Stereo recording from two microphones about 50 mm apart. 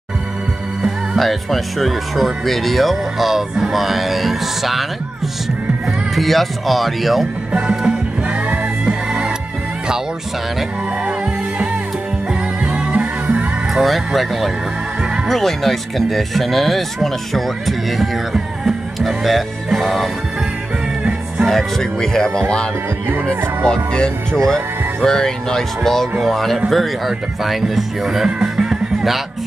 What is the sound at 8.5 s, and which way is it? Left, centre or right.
Music, right.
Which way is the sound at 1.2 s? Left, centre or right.
Centre.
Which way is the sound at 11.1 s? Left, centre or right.
Right.